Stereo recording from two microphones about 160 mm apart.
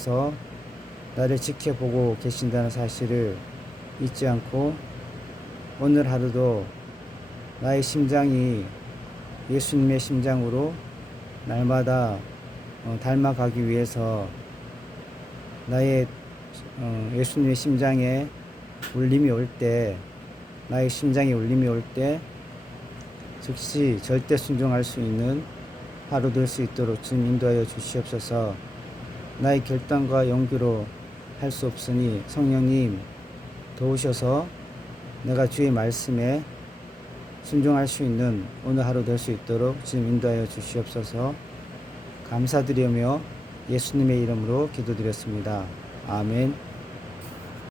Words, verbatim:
서 나를 지켜보고 계신다는 사실을 잊지 않고 오늘 하루도 나의 심장이 예수님의 심장으로 날마다 닮아가기 위해서 나의 예수님의 심장에 울림이 올 때, 나의 심장에 울림이 올 때 즉시 절대 순종할 수 있는 하루 될 수 있도록 주님 인도하여 주시옵소서. 나의 결단과 용기로 할 수 없으니 성령님 도우셔서 내가 주의 말씀에 순종할 수 있는 오늘 하루 될 수 있도록 주님 인도하여 주시옵소서. 감사드리며 예수님의 이름으로 기도드렸습니다. 아멘.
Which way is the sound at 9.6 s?
25° left (ahead or behind).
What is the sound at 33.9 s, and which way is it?
Speech, 25° left (ahead or behind).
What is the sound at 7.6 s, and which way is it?
Speech, 20° left (ahead or behind).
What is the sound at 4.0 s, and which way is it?
Speech, 25° left (ahead or behind).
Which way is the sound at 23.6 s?
25° left (ahead or behind).